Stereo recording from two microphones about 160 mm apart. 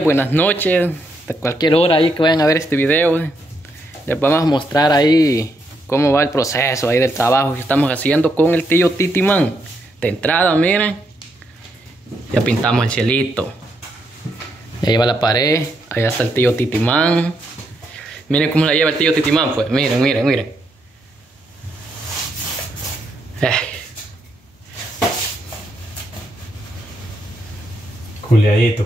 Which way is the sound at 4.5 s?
25° left (ahead or behind).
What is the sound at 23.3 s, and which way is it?
Speech, 5° left (ahead or behind).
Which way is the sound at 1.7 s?
35° left (ahead or behind).